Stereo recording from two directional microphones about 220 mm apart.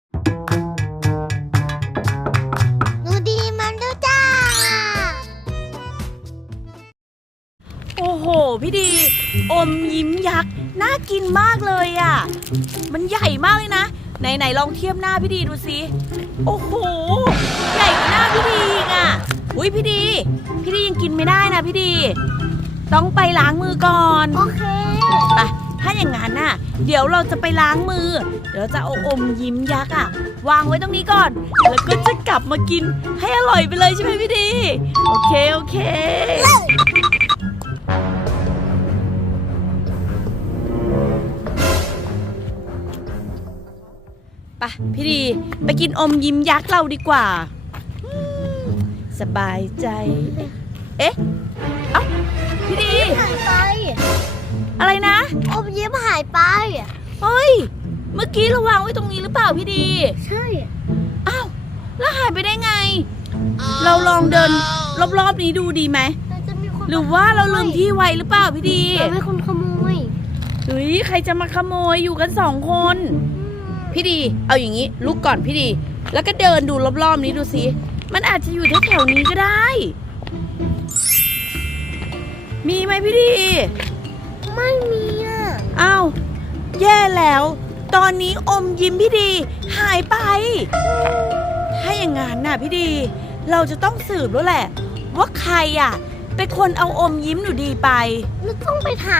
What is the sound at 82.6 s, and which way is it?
Speech, 5° right (ahead or behind).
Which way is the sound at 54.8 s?
5° right (ahead or behind).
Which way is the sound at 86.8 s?
Centre (ahead or behind).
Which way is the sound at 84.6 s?
5° right (ahead or behind).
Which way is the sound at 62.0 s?
Centre (ahead or behind).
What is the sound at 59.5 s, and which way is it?
Speech, centre (ahead or behind).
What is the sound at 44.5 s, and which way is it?
A child's voice, centre (ahead or behind).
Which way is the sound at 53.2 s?
40° right (ahead or behind).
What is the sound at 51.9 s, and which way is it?
Music, centre (ahead or behind).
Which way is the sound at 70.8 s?
5° right (ahead or behind).